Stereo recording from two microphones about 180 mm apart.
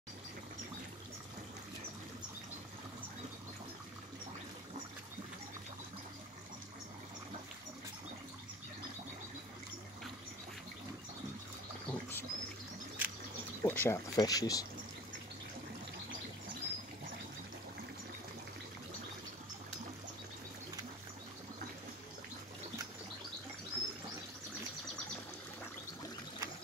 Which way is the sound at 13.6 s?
15° left (ahead or behind).